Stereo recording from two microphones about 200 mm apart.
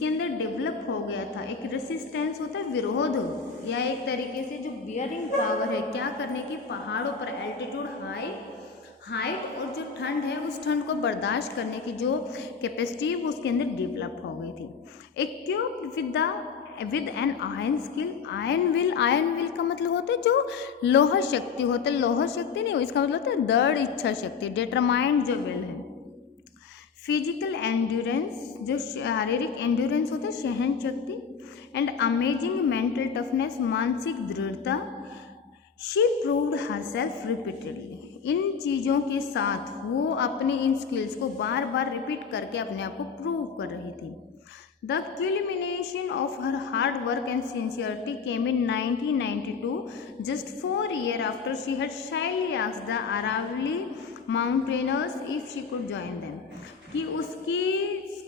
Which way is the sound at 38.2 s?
60° left (ahead or behind).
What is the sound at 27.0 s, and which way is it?
A woman's voice, 60° left (ahead or behind).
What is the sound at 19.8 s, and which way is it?
A woman's voice, 60° left (ahead or behind).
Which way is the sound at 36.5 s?
60° left (ahead or behind).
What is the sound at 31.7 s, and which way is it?
A woman's voice, 65° left (ahead or behind).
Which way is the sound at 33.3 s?
65° left (ahead or behind).